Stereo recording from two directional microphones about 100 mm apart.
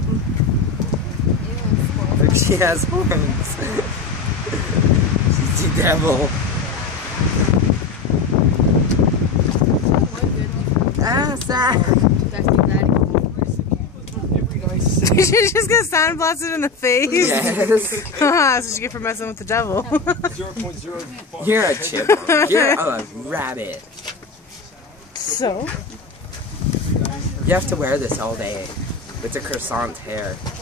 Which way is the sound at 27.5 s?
20° right (ahead or behind).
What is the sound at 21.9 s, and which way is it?
Speech, 30° left (ahead or behind).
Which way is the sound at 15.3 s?
30° left (ahead or behind).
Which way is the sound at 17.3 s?
20° right (ahead or behind).